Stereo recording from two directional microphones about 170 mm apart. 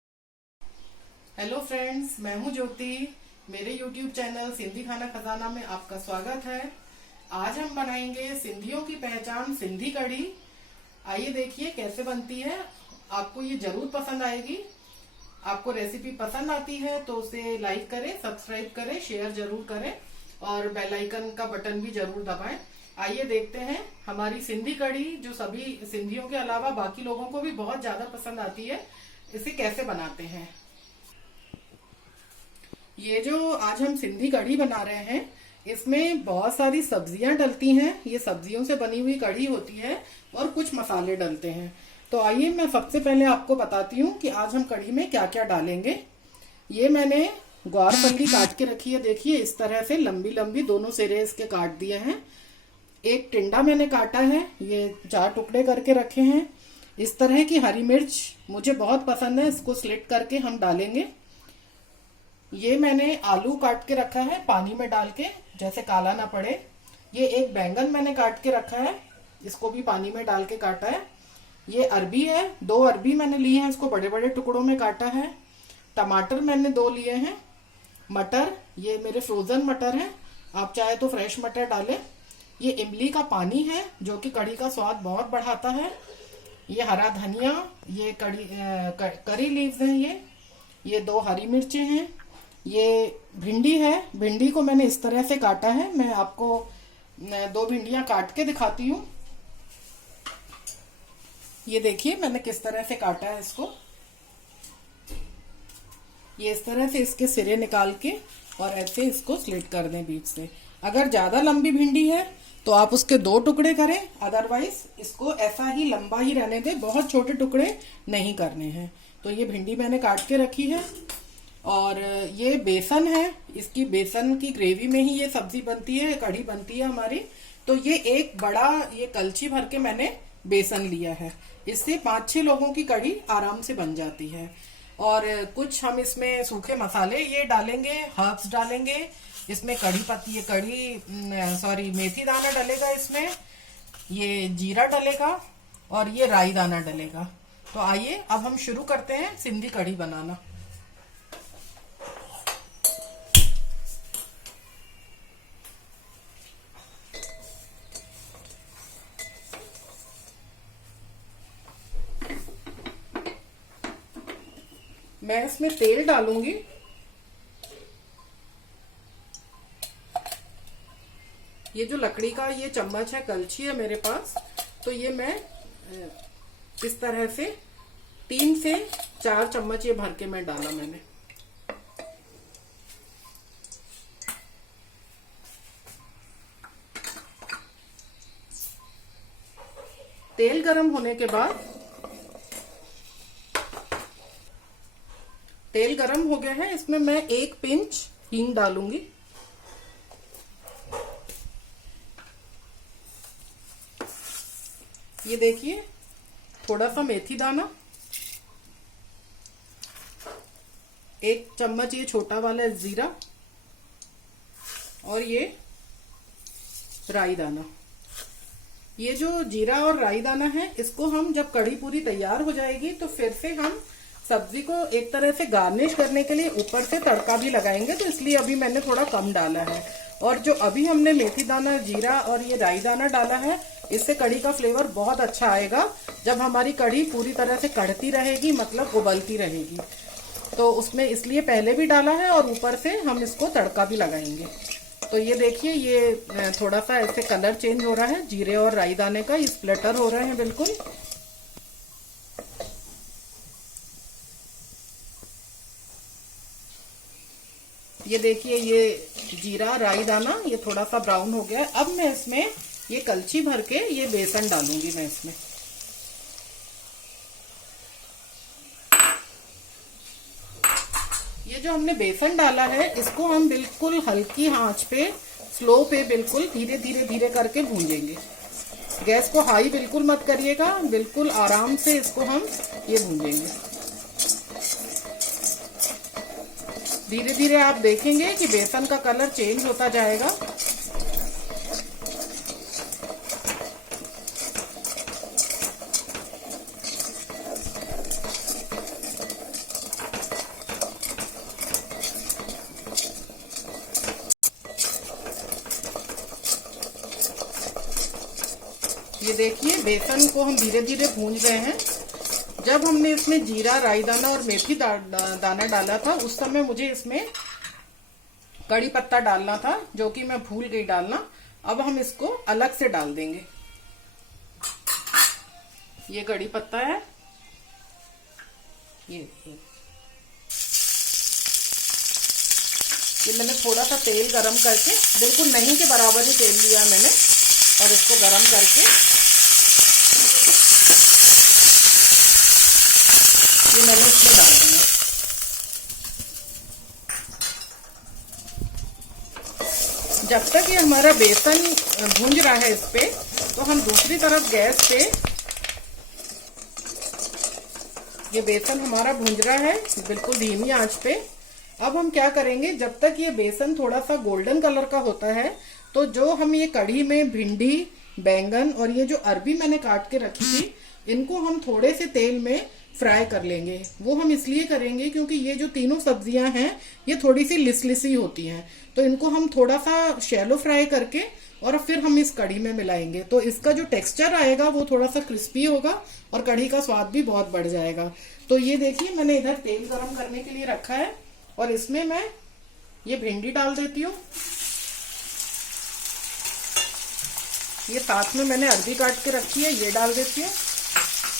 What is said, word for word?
Hello friends, मैं हूं ज्योति। मेरे यूट्यूब चैनल सिंधी खाना खजाना में आपका स्वागत है। आज हम बनाएंगे सिंधियों की पहचान सिंधी कढ़ी। आइए देखिए कैसे बनती है। आपको ये जरूर पसंद आएगी। आपको रेसिपी पसंद आती है तो उसे लाइक करें, सब्सक्राइब करें, शेयर जरूर करें और बेल आइकन का बटन भी जरूर दबाएं। आइए देखते हैं हमारी सिंधी कढ़ी, जो सभी सिंधियों के अलावा बाकी लोगों को भी बहुत ज्यादा पसंद आती है, इसे कैसे बनाते हैं। ये जो आज हम सिंधी कढ़ी बना रहे हैं, इसमें बहुत सारी सब्जियां डलती हैं। ये सब्जियों से बनी हुई कढ़ी होती है और कुछ मसाले डलते हैं। तो आइए मैं सबसे पहले आपको बताती हूँ कि आज हम कढ़ी में क्या क्या डालेंगे। ये मैंने ग्वारफली काट के रखी है। देखिए इस तरह से लंबी लंबी दोनों सिरे इसके काट दिए हैं। एक टिंडा मैंने काटा है, ये चार टुकड़े करके रखे हैं। इस तरह की हरी मिर्च मुझे बहुत पसंद है, इसको स्लिट करके हम डालेंगे। ये मैंने आलू काट के रखा है पानी में डाल के, जैसे काला ना पड़े। ये एक बैंगन मैंने काट के रखा है, इसको भी पानी में डाल के काटा है। ये अरबी है, दो अरबी मैंने लिए हैं, इसको बड़े बड़े टुकड़ों में काटा है। टमाटर मैंने दो लिए हैं। मटर, ये मेरे फ्रोजन मटर हैं, आप चाहे तो फ्रेश मटर डालें। ये इमली का पानी है जो कि कढ़ी का स्वाद बहुत बढ़ाता है। ये हरा धनिया, ये कड़ी करी लीव्स हैं। ये ये दो हरी मिर्चें हैं। ये भिंडी है, भिंडी को मैंने इस तरह से काटा है। मैं आपको दो भिंडियां काट के दिखाती हूँ। ये देखिए मैंने किस तरह से काटा है इसको। ये इस तरह से इसके सिरे निकाल के और ऐसे इसको स्लिट कर दें बीच से। अगर ज्यादा लंबी भिंडी है तो आप उसके दो टुकड़े करें, अदरवाइज इसको ऐसा ही लंबा ही रहने दें, बहुत छोटे टुकड़े नहीं करने हैं। तो ये भिंडी मैंने काट के रखी है। और ये बेसन है, इसकी बेसन की ग्रेवी में ही ये सब्जी बनती है, कढ़ी बनती है हमारी। तो ये एक बड़ा ये कलछी भर के मैंने बेसन लिया है। इससे पांच छह लोगों की कढ़ी आराम से बन जाती है। और कुछ हम इसमें सूखे मसाले ये डालेंगे, हर्ब्स डालेंगे इसमें। कढ़ी पत्ती, कढ़ी सॉरी मेथी दाना डलेगा इसमें, ये जीरा डलेगा और ये राई दाना डलेगा। तो आइए अब हम शुरू करते हैं सिंधी कढ़ी बनाना। मैं इसमें तेल डालूंगी। ये जो लकड़ी का ये चम्मच है, कलछी है मेरे पास, तो ये मैं इस तरह से तीन से चार चम्मच ये भर के मैं डाला मैंने। तेल गरम होने के बाद, तेल गरम हो गया है, इसमें मैं एक पिंच हींग डालूंगी। ये देखिए थोड़ा सा मेथी दाना, एक चम्मच ये छोटा वाला जीरा और ये राई दाना। ये जो जीरा और राई दाना है इसको हम जब कढ़ी पूरी तैयार हो जाएगी तो फिर से हम सब्जी को एक तरह से गार्निश करने के लिए ऊपर से तड़का भी लगाएंगे, तो इसलिए अभी मैंने थोड़ा कम डाला है। और जो अभी हमने मेथी दाना, जीरा और ये राई दाना डाला है, इससे कढ़ी का फ्लेवर बहुत अच्छा आएगा जब हमारी कढ़ी पूरी तरह से कढ़ती रहेगी, मतलब उबलती रहेगी। तो उसमें इसलिए पहले भी डाला है और ऊपर से हम इसको तड़का भी लगाएंगे। तो ये देखिए, ये थोड़ा सा ऐसे कलर चेंज हो रहा है जीरे और राई दाने का, ये स्प्लिटर हो रहे हैं बिल्कुल। ये देखिए, ये जीरा राई दाना ये थोड़ा सा ब्राउन हो गया है। अब मैं इसमें ये कलछी भर के ये बेसन डालूंगी मैं इसमें। ये जो हमने बेसन डाला है इसको हम बिल्कुल हल्की आंच पे, स्लो पे, बिल्कुल धीरे धीरे धीरे करके भूंजेंगे। गैस को हाई बिल्कुल मत करिएगा, बिल्कुल आराम से इसको हम ये भूंजेंगे। धीरे धीरे आप देखेंगे कि बेसन का कलर चेंज होता जाएगा। ये देखिए, बेसन को हम धीरे धीरे भूंज रहे हैं। जब हमने इसमें जीरा, राई दाना और मेथी दा, दा, दाना डाला था उस समय मुझे इसमें कड़ी पत्ता डालना था, जो कि मैं भूल गई डालना। अब हम इसको अलग से डाल देंगे। ये कड़ी पत्ता है, ये ये मैंने थोड़ा सा तेल गरम करके, बिल्कुल नहीं के बराबर ही तेल लिया मैंने, और इसको गरम करके ये मैंने इसमें डाल दिया। जब तक ये हमारा बेसन भूंज रहा है इस पे, तो हम दूसरी तरफ गैस पे, ये बेसन हमारा भूंज रहा है बिल्कुल धीमी आंच पे। अब हम क्या करेंगे, जब तक ये बेसन थोड़ा सा गोल्डन कलर का होता है, तो जो हम ये कढ़ी में भिंडी, बैंगन और ये जो अरबी मैंने काट के रखी थी, इनको हम थोड़े से तेल में फ्राई कर लेंगे। वो हम इसलिए करेंगे क्योंकि ये जो तीनों सब्जियां हैं ये थोड़ी सी लिसलिसी होती हैं, तो इनको हम थोड़ा सा शैलो फ्राई करके और फिर हम इस कढ़ी में मिलाएंगे। तो इसका जो टेक्सचर आएगा वो थोड़ा सा क्रिस्पी होगा और कढ़ी का स्वाद भी बहुत बढ़ जाएगा। तो ये देखिए, मैंने इधर तेल गरम करने के लिए रखा है और इसमें मैं ये भिंडी डाल देती हूँ। ये साथ में मैंने अरबी काट के रखी है, ये डाल देती हूँ।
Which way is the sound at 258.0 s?
50° left (ahead or behind).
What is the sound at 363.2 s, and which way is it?
Speech, 35° left (ahead or behind).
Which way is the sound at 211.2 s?
45° left (ahead or behind).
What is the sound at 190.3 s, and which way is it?
A woman's voice, 20° left (ahead or behind).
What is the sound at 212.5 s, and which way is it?
A woman's voice, 50° left (ahead or behind).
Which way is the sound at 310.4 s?
55° left (ahead or behind).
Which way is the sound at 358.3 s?
45° left (ahead or behind).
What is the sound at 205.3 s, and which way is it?
Speech, 35° left (ahead or behind).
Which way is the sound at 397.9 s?
5° left (ahead or behind).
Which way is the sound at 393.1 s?
25° left (ahead or behind).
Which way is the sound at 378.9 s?
80° left.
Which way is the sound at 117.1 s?
50° left (ahead or behind).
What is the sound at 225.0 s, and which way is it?
A woman's voice, 40° left (ahead or behind).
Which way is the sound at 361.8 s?
50° left (ahead or behind).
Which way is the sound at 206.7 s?
40° left (ahead or behind).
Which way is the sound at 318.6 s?
60° left (ahead or behind).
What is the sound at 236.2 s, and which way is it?
Speech, 50° left (ahead or behind).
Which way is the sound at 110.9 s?
40° left (ahead or behind).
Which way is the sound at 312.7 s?
60° left (ahead or behind).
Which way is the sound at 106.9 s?
45° left (ahead or behind).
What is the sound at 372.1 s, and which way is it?
A woman's voice, 85° left.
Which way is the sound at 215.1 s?
45° left (ahead or behind).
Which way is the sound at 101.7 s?
35° left (ahead or behind).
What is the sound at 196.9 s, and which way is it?
Speech, 30° left (ahead or behind).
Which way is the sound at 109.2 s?
40° left (ahead or behind).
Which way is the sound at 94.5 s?
40° left (ahead or behind).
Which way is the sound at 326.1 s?
Centre (ahead or behind).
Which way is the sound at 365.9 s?
75° left (ahead or behind).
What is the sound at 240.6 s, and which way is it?
Speech, 55° left (ahead or behind).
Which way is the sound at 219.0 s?
45° left (ahead or behind).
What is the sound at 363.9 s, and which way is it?
Speech, 50° left (ahead or behind).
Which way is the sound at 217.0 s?
50° left (ahead or behind).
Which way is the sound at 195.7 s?
50° left (ahead or behind).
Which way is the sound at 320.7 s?
65° left (ahead or behind).